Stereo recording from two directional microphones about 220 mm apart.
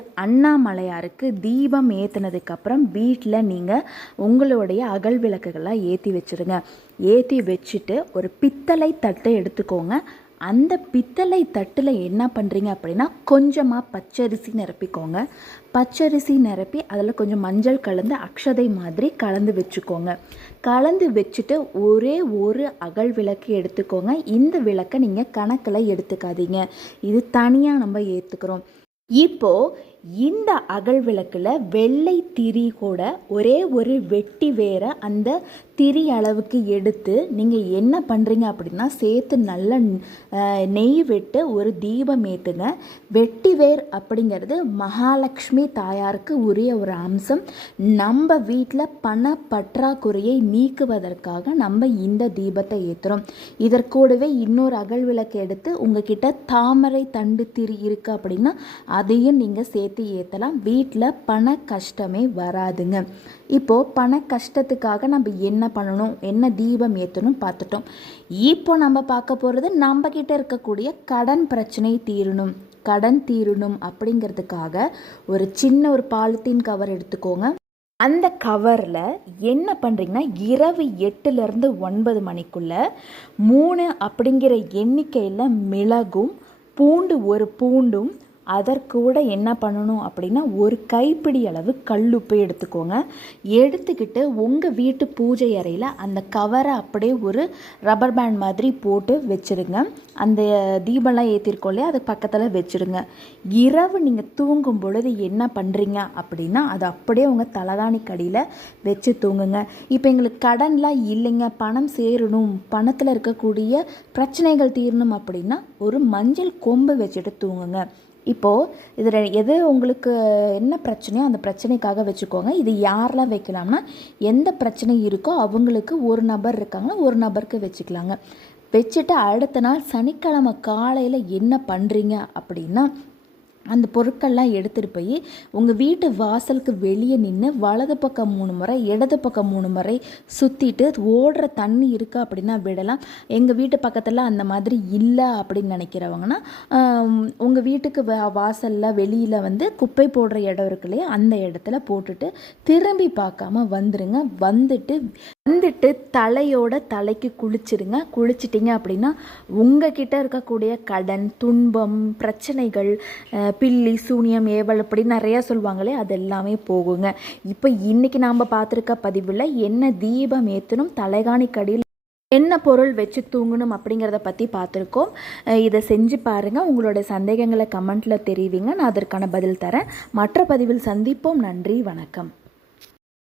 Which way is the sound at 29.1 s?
15° right (ahead or behind).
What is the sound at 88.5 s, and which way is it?
A woman's voice, 10° left (ahead or behind).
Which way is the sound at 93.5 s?
Centre (ahead or behind).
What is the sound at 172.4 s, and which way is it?
A woman's voice, 10° right (ahead or behind).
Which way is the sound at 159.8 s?
5° left (ahead or behind).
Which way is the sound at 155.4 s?
5° right (ahead or behind).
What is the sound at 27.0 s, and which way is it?
A woman's voice, 10° left (ahead or behind).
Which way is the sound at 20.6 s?
5° left (ahead or behind).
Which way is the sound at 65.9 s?
30° left (ahead or behind).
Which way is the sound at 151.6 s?
20° left (ahead or behind).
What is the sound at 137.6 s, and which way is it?
A woman's voice, 20° left (ahead or behind).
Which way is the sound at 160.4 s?
5° left (ahead or behind).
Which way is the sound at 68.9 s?
20° left (ahead or behind).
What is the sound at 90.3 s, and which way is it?
A woman's voice, 10° left (ahead or behind).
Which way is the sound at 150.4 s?
20° left (ahead or behind).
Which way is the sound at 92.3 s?
30° left (ahead or behind).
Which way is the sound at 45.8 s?
15° left (ahead or behind).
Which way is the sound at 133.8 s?
25° left (ahead or behind).